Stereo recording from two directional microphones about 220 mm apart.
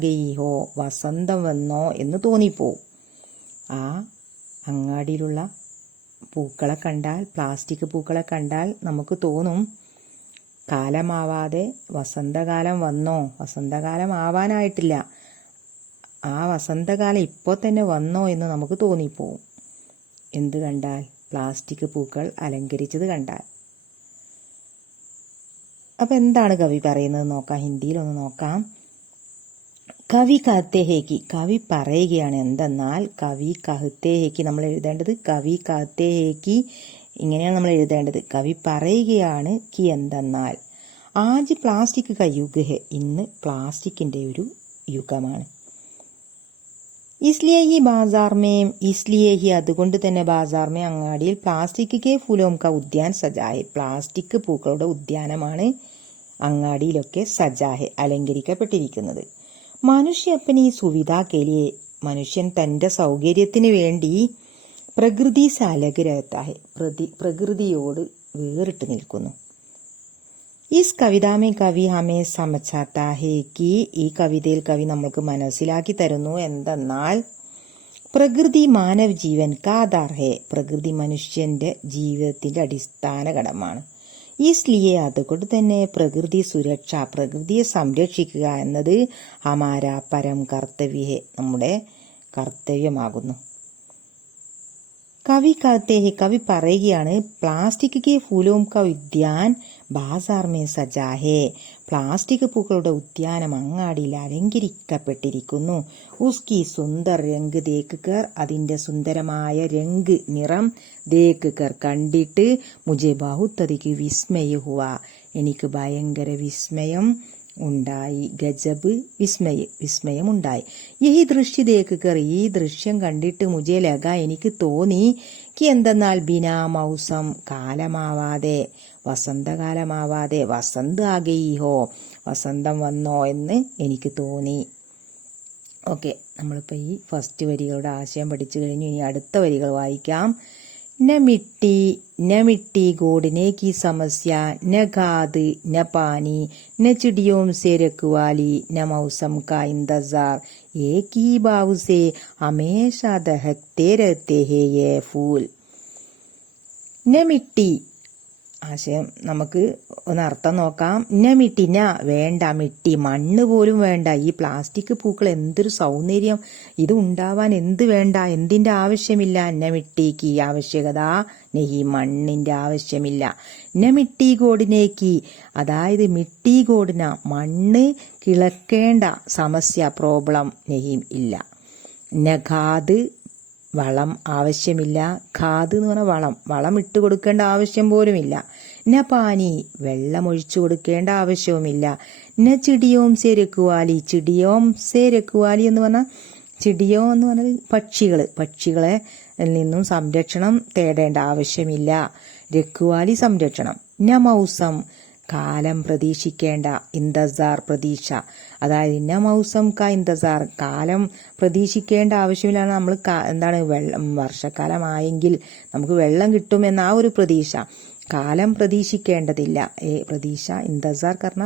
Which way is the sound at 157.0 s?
30° right (ahead or behind).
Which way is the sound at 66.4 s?
20° right (ahead or behind).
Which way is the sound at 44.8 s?
35° right (ahead or behind).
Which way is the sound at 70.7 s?
40° right (ahead or behind).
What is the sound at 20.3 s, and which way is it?
Speech, 35° right (ahead or behind).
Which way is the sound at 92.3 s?
40° right (ahead or behind).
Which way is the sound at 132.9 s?
30° right (ahead or behind).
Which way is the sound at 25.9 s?
35° right (ahead or behind).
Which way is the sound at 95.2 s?
40° right (ahead or behind).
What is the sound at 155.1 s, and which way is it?
Speech, 35° right (ahead or behind).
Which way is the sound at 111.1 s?
35° right (ahead or behind).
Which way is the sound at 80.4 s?
35° right (ahead or behind).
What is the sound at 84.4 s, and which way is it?
Speech, 40° right (ahead or behind).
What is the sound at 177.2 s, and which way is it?
Speech, 35° right (ahead or behind).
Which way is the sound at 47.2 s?
35° right (ahead or behind).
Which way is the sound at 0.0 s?
35° right (ahead or behind).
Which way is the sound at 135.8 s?
35° right (ahead or behind).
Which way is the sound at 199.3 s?
30° right (ahead or behind).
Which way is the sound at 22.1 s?
40° right (ahead or behind).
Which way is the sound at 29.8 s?
30° right (ahead or behind).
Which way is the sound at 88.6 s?
35° right (ahead or behind).